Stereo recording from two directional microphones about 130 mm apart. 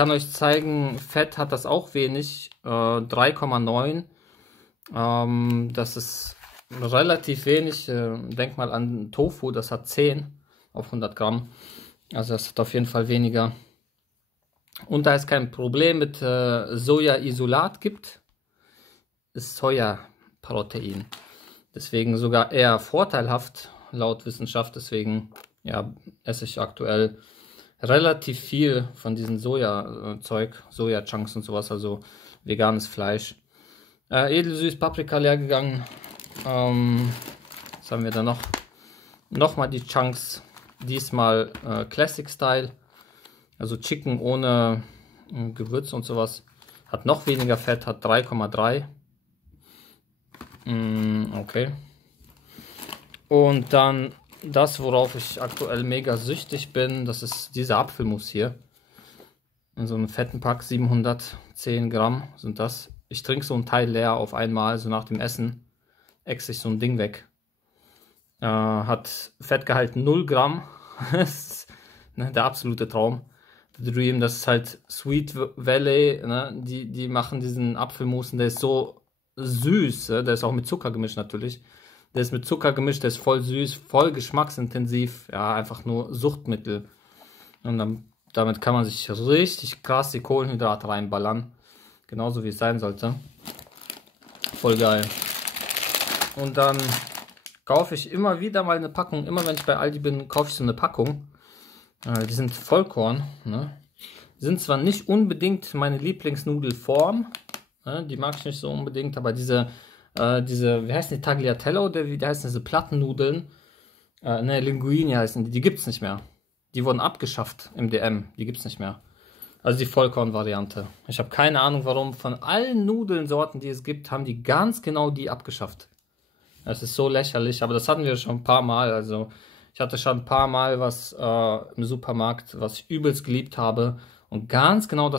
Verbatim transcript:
Ich kann euch zeigen, Fett hat das auch wenig, äh, drei Komma neun. Ähm, das ist relativ wenig. Äh, denk mal an Tofu, das hat zehn auf hundert Gramm. Also das hat auf jeden Fall weniger. Und da es kein Problem mit äh, Soja-Isolat gibt, ist Sojaprotein. Deswegen sogar eher vorteilhaft laut Wissenschaft. Deswegen ja, esse ich aktuell relativ viel von diesem Soja-Zeug, Soja-Chunks und sowas, also veganes Fleisch. Äh, edelsüß, Paprika leer gegangen. Ähm, was haben wir da noch? Nochmal die Chunks, diesmal äh, Classic Style, also Chicken ohne äh, Gewürz und sowas. Hat noch weniger Fett, hat drei Komma drei. Mm, okay. Und dann das, worauf ich aktuell mega süchtig bin, das ist dieser Apfelmus hier. In so einem fetten Pack, siebenhundertzehn Gramm sind das. Ich trinke so ein Teil leer auf einmal, so nach dem Essen esse ich so ein Ding weg. Äh, hat Fettgehalt null Gramm. Das ist, ne, der absolute Traum. The Dream, das ist halt Sweet Valley, ne? die, die machen diesen Apfelmus und der ist so süß, ne? Der ist auch mit Zucker gemischt natürlich. Der ist mit Zucker gemischt, der ist voll süß, voll geschmacksintensiv, ja, einfach nur Suchtmittel. Und dann, damit kann man sich richtig krass die Kohlenhydrate reinballern. Genauso wie es sein sollte. Voll geil. Und dann kaufe ich immer wieder mal eine Packung, immer wenn ich bei Aldi bin, kaufe ich so eine Packung. Äh, die sind Vollkorn, ne? Die sind zwar nicht unbedingt meine Lieblingsnudelform, ne? Die mag ich nicht so unbedingt, aber diese Äh, diese, wie heißen die, Tagliatelle oder wie heißen diese Plattennudeln? Äh, ne, Linguine heißen die, die gibt es nicht mehr. Die wurden abgeschafft im D M, die gibt es nicht mehr. Also die Vollkorn-Variante. Ich habe keine Ahnung warum, von allen Nudelsorten, die es gibt, haben die ganz genau die abgeschafft. Das ist so lächerlich, aber das hatten wir schon ein paar Mal. Also ich hatte schon ein paar Mal was äh, im Supermarkt, was ich übelst geliebt habe und ganz genau das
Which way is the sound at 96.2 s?
20° left (ahead or behind).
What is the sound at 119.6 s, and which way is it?
Speech, 50° left (ahead or behind).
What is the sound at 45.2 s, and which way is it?
Speech, 35° left (ahead or behind).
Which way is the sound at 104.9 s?
20° left (ahead or behind).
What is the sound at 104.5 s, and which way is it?
Speech, 40° left (ahead or behind).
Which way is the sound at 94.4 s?
45° left (ahead or behind).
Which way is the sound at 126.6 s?
35° left (ahead or behind).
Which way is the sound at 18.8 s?
25° left (ahead or behind).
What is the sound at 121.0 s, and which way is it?
Speech, 50° left (ahead or behind).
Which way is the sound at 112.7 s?
35° left (ahead or behind).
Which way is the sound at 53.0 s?
90° left.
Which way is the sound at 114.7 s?
25° left (ahead or behind).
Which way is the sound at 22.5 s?
25° left (ahead or behind).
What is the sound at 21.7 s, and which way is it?
Speech, 30° left (ahead or behind).